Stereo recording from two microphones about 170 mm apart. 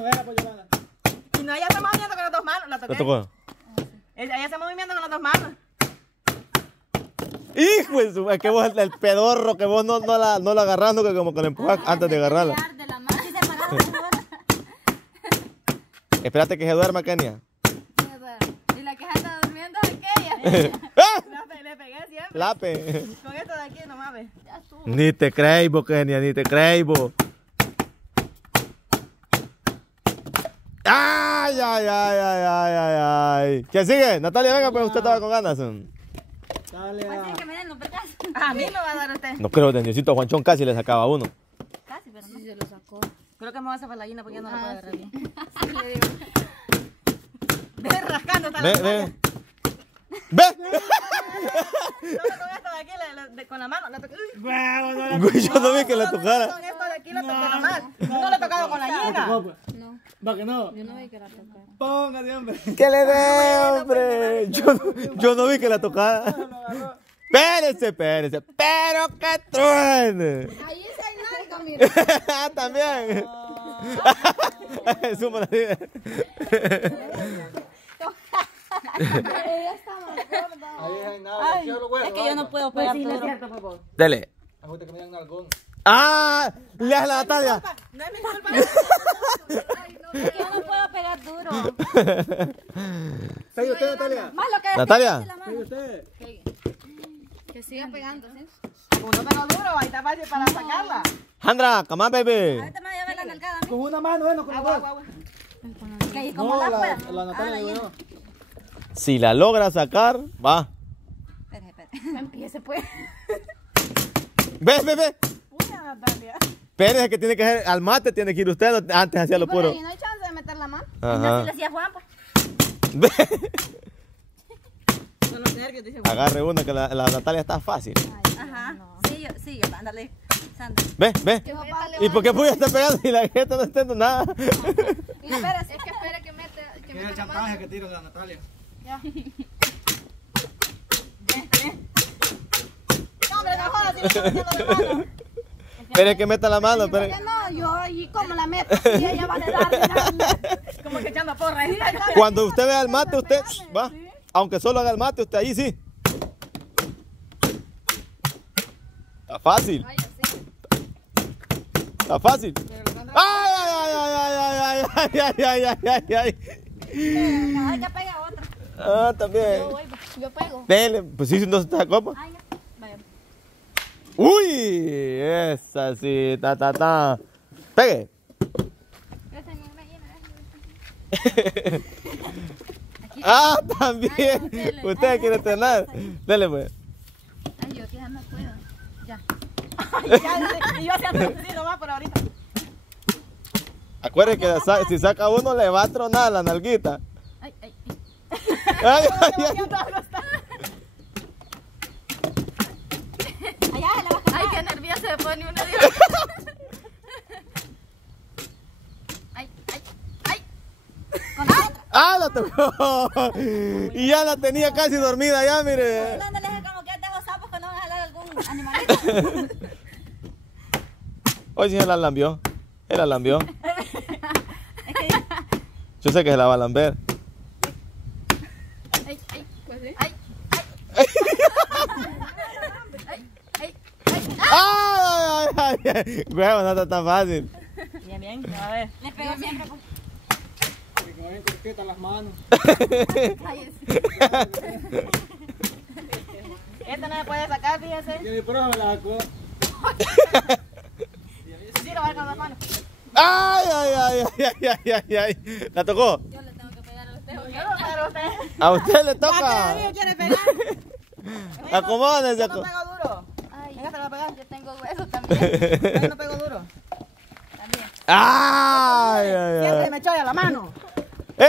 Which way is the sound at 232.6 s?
10° right (ahead or behind).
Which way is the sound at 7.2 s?
15° right (ahead or behind).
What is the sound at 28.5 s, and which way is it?
Chop, 5° right (ahead or behind).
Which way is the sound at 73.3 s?
35° left (ahead or behind).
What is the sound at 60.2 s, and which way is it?
A man's voice, 60° right (ahead or behind).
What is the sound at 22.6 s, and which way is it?
Speech, 5° right (ahead or behind).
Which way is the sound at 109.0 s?
5° left (ahead or behind).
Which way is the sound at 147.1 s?
20° left (ahead or behind).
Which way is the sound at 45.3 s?
35° right (ahead or behind).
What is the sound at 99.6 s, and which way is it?
Speech, 15° left (ahead or behind).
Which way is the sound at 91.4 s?
Centre (ahead or behind).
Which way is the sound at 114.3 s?
Centre (ahead or behind).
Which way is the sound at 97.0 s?
65° right (ahead or behind).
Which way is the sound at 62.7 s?
20° left (ahead or behind).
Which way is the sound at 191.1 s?
5° right (ahead or behind).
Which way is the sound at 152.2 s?
Centre (ahead or behind).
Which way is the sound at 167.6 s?
20° right (ahead or behind).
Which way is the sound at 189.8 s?
10° left (ahead or behind).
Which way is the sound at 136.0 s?
65° right (ahead or behind).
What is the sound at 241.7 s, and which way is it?
Speech, 60° right (ahead or behind).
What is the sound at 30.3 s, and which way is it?
Speech, 5° right (ahead or behind).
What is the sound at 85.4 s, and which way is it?
Speech, 10° left (ahead or behind).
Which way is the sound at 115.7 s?
15° left (ahead or behind).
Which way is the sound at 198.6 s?
Centre (ahead or behind).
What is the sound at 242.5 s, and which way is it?
Speech, 5° right (ahead or behind).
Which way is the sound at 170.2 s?
25° right (ahead or behind).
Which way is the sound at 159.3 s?
Centre (ahead or behind).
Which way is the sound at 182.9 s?
Centre (ahead or behind).